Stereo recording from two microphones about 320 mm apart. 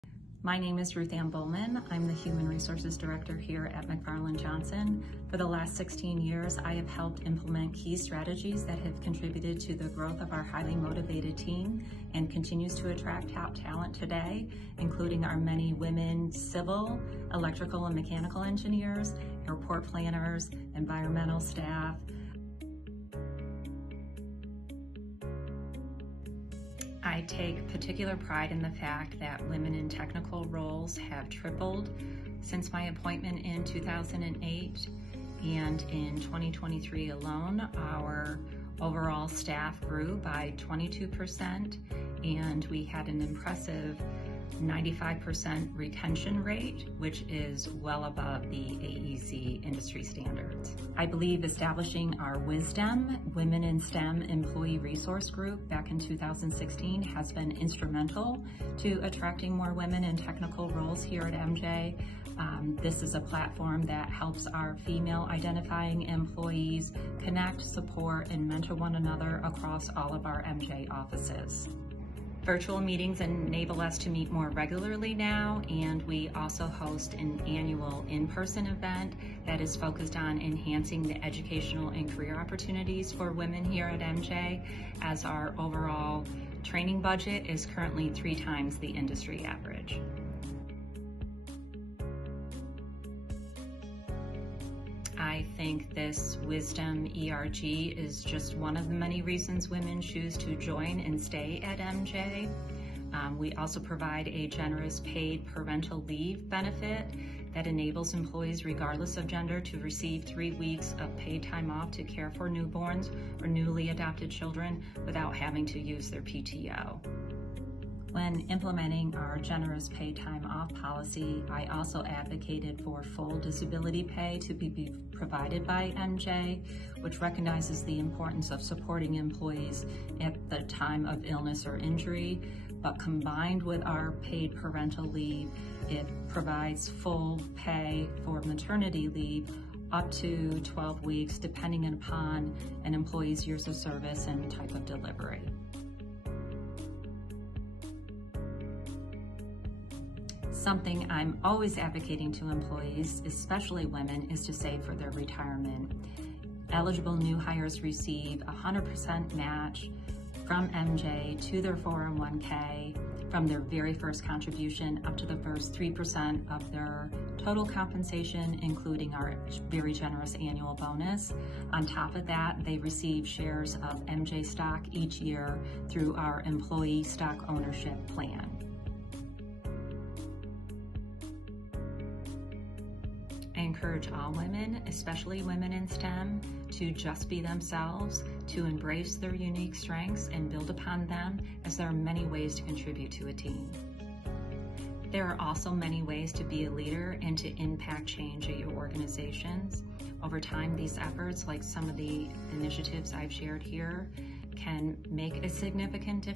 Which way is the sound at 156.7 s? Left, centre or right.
Centre.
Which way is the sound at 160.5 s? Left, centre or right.
Centre.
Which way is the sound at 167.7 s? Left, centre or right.
Centre.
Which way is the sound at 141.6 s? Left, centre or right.
Centre.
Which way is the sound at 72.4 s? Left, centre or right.
Centre.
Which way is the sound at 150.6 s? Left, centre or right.
Centre.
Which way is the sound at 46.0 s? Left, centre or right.
Centre.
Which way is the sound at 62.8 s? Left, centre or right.
Centre.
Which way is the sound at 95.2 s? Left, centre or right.
Centre.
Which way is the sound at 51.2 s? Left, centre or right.
Centre.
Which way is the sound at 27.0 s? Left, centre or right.
Centre.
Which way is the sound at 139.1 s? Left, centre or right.
Left.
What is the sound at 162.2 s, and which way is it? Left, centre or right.
Speech, centre.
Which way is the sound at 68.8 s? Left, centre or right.
Centre.